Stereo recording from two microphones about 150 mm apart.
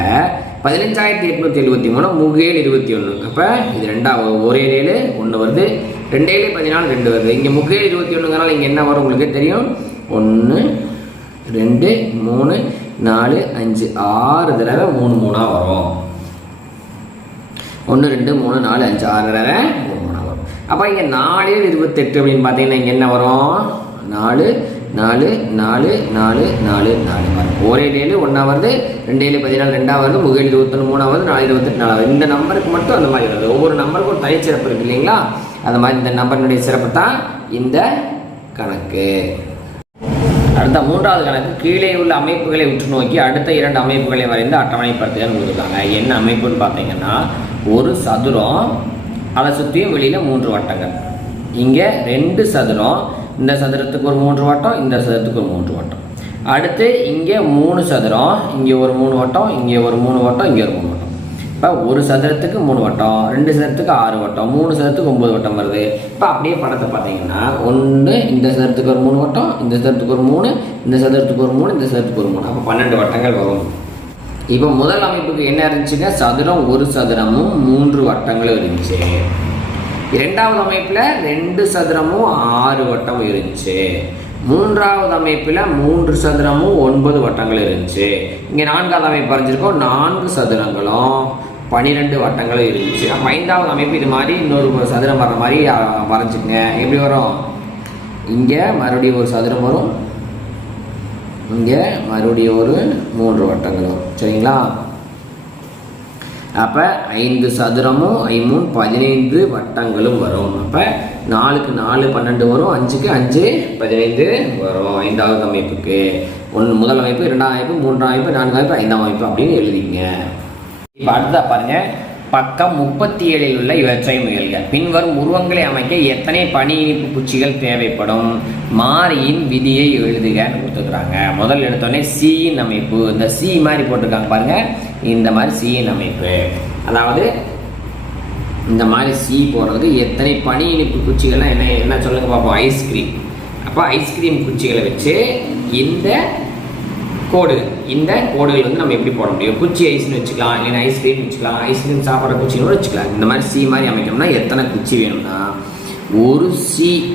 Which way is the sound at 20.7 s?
20° right (ahead or behind).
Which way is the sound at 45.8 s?
10° right (ahead or behind).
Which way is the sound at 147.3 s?
5° right (ahead or behind).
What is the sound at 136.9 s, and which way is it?
Speech, 15° right (ahead or behind).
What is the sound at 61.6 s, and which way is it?
A man's voice, 15° right (ahead or behind).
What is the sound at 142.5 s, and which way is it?
A man's voice, centre (ahead or behind).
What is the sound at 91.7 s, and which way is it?
A man's voice, 20° right (ahead or behind).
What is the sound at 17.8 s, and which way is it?
A man's voice, 20° right (ahead or behind).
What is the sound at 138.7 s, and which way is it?
Speech, 30° right (ahead or behind).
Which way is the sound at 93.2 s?
10° right (ahead or behind).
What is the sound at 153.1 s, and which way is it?
Speech, 15° right (ahead or behind).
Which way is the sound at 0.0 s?
20° right (ahead or behind).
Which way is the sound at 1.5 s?
20° right (ahead or behind).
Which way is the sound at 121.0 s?
10° right (ahead or behind).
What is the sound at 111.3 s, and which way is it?
Speech, 20° right (ahead or behind).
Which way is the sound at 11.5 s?
20° right (ahead or behind).